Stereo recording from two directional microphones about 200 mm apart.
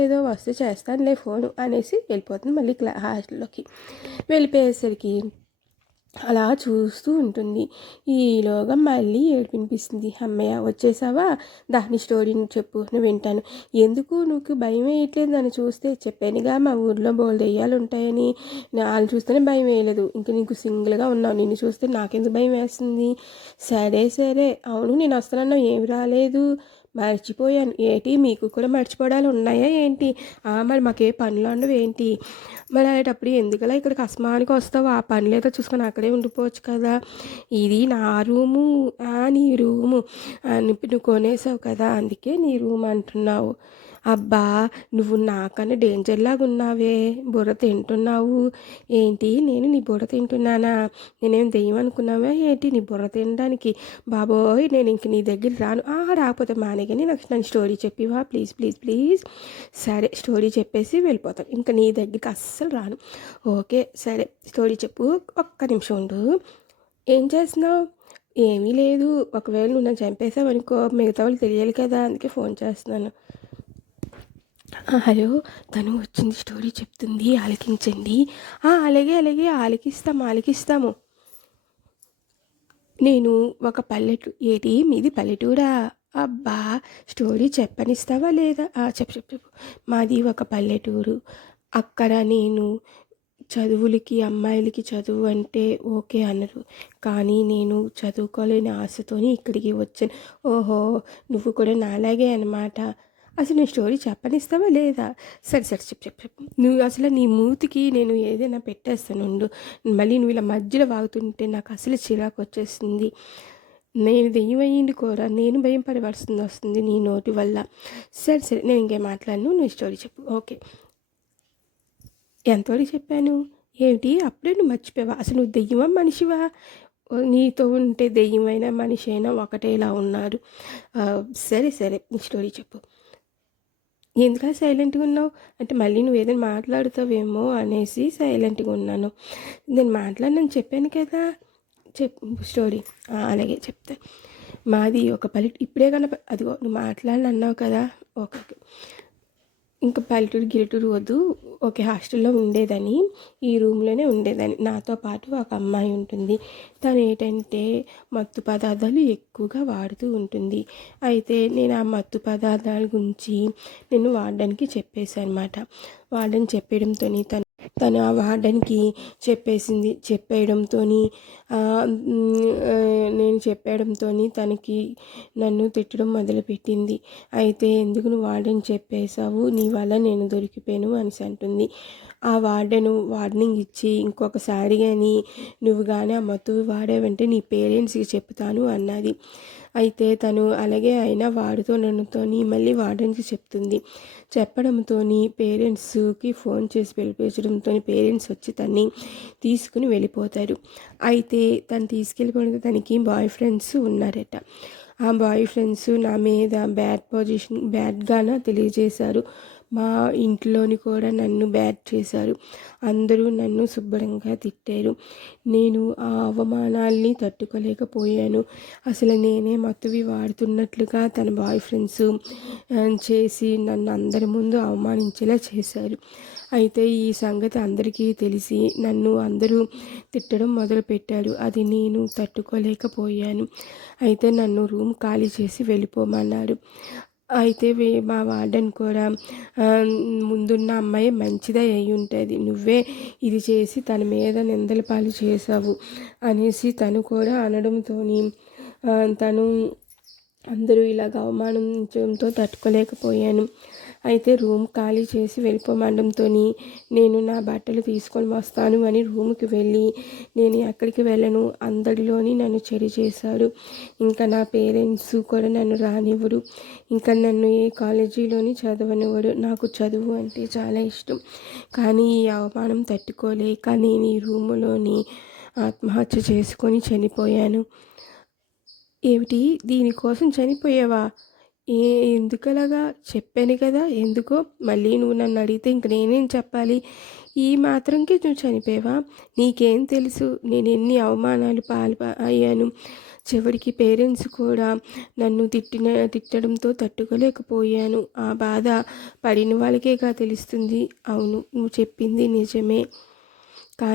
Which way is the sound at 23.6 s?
30° left (ahead or behind).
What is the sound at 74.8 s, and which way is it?
Speech, 60° left (ahead or behind).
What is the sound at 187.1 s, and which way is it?
Speech, 35° left (ahead or behind).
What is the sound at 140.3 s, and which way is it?
Speech, 40° left (ahead or behind).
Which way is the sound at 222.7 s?
45° left (ahead or behind).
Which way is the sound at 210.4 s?
45° left (ahead or behind).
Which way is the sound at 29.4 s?
40° left (ahead or behind).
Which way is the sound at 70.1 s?
45° left (ahead or behind).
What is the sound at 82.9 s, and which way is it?
Speech, 40° left (ahead or behind).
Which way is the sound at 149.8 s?
40° left (ahead or behind).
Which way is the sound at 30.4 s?
55° left (ahead or behind).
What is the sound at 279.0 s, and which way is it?
Speech, 45° left (ahead or behind).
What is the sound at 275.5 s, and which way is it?
Speech, 45° left (ahead or behind).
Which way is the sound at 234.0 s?
45° left (ahead or behind).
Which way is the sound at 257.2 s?
40° left (ahead or behind).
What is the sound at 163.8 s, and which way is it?
Speech, 35° left (ahead or behind).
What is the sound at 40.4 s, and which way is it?
Speech, 45° left (ahead or behind).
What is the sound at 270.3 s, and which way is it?
Speech, 55° left (ahead or behind).